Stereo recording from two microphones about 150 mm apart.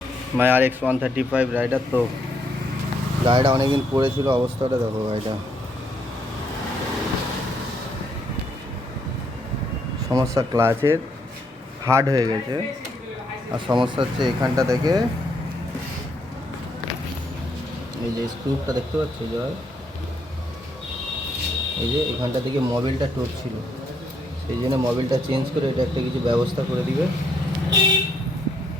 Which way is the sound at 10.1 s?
25° right (ahead or behind).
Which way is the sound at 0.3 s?
15° right (ahead or behind).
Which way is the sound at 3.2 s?
35° right (ahead or behind).